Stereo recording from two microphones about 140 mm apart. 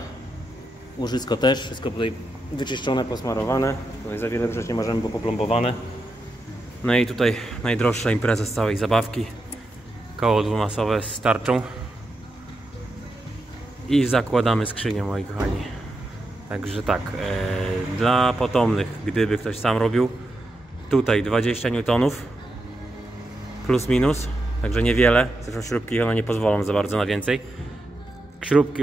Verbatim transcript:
Łożysko też, wszystko tutaj wyczyszczone, posmarowane. Tutaj za wiele przecież nie możemy, bo poplombowane. No i tutaj najdroższa impreza z całej zabawki. Koło dwumasowe z tarczą. I zakładamy skrzynię, moi kochani. Także tak, ee, dla potomnych, gdyby ktoś sam robił, tutaj dwadzieścia niutonów plus minus, także niewiele. Zresztą śrubki one nie pozwolą za bardzo na więcej. Śrubki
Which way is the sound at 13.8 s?
5° left (ahead or behind).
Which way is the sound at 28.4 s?
5° right (ahead or behind).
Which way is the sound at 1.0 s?
30° left (ahead or behind).